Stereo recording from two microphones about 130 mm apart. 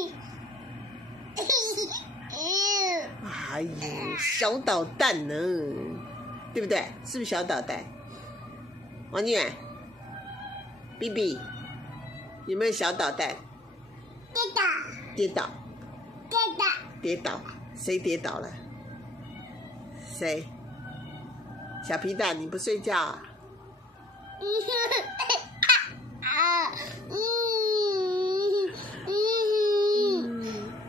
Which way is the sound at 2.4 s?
30° right (ahead or behind).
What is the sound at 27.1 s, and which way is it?
Baby cry, 90° right.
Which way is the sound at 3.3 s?
5° right (ahead or behind).